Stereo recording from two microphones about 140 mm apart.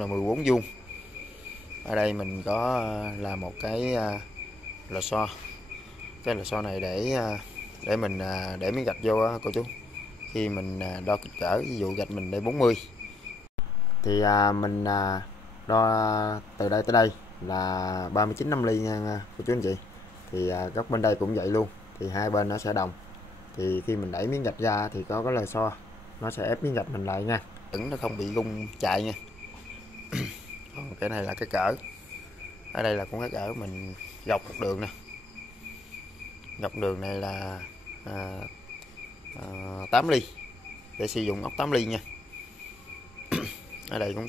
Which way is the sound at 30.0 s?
5° right (ahead or behind).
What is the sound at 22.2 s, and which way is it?
Speech, 20° left (ahead or behind).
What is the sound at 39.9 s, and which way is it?
Speech, centre (ahead or behind).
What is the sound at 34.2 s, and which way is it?
Speech, 5° left (ahead or behind).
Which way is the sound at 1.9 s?
5° right (ahead or behind).